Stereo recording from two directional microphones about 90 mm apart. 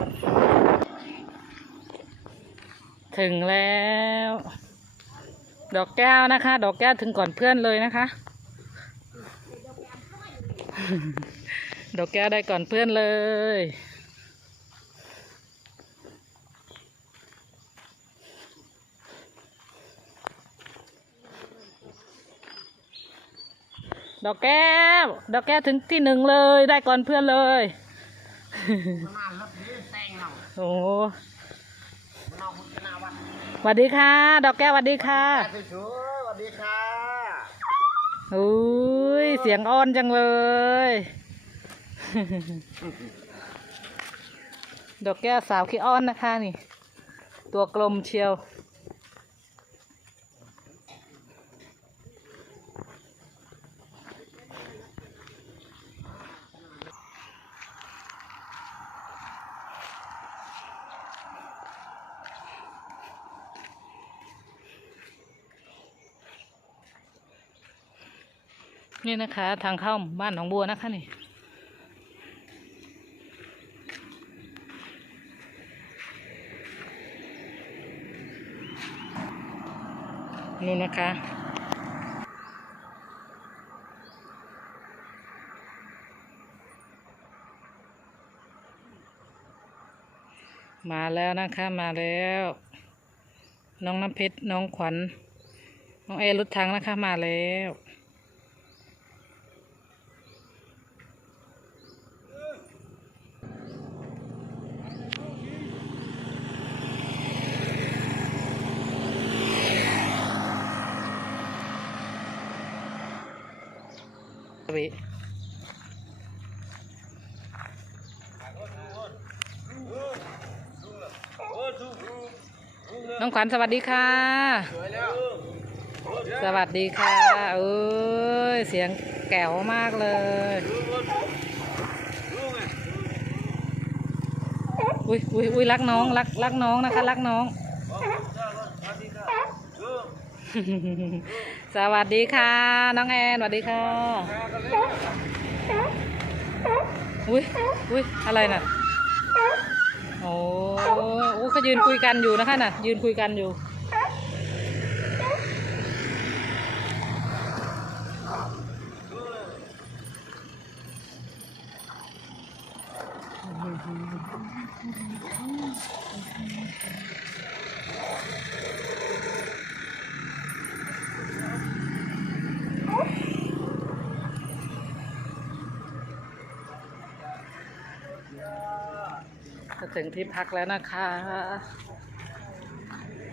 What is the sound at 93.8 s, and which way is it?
Speech, 5° right (ahead or behind).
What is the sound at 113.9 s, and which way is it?
Music, centre (ahead or behind).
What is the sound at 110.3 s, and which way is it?
Vehicle, 40° right (ahead or behind).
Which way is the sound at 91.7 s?
5° right (ahead or behind).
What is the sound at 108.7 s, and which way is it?
Vehicle, 90° right.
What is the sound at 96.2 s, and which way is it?
Speech, 5° right (ahead or behind).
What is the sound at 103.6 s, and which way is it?
Vehicle, 55° right (ahead or behind).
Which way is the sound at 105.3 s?
90° right.